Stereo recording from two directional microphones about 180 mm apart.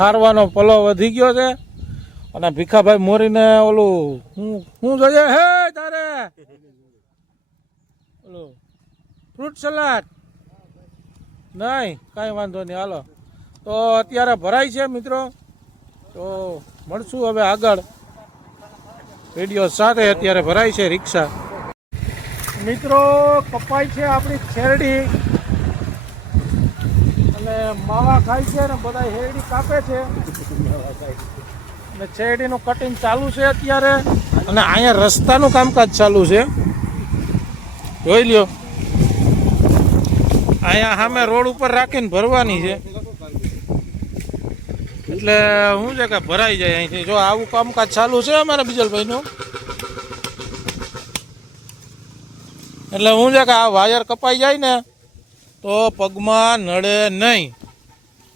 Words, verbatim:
હારવાનો પલો વધી ગયો છે અને ભીખાભાઈ મોરીને ઓલું હું હું જોઈએ હે તારે ઓલું ફ્રૂટ સલાડ નહીં કાંઈ વાંધો નહીં હાલો તો અત્યારે ભરાય છે મિત્રો તો મળશું હવે આગળ વિડીયો સાથે અત્યારે ભરાય છે રિક્ષા મિત્રો કપાય છે આપણી શેરડી અને માવા ખાય છે ને બધા શેરડી કાપે છે અને શેરડીનું કટિંગ ચાલુ છે અત્યારે અને અહીંયા રસ્તાનું કામકાજ ચાલુ છે જોઈ લ્યો અહીંયા સામે રોડ ઉપર રાખીને ભરવાની છે એટલે શું છે કે ભરાઈ જાય અહીંથી જો આવું કામકાજ ચાલુ છે અમારા બીજલભાઈનું એટલે શું છે કે આ વાયર કપાઈ જાય ને તો પગમાં નડે નહીં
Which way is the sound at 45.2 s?
15° left (ahead or behind).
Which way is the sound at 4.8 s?
20° right (ahead or behind).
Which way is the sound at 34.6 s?
10° right (ahead or behind).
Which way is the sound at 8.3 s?
25° right (ahead or behind).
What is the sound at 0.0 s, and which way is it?
Speech, 5° right (ahead or behind).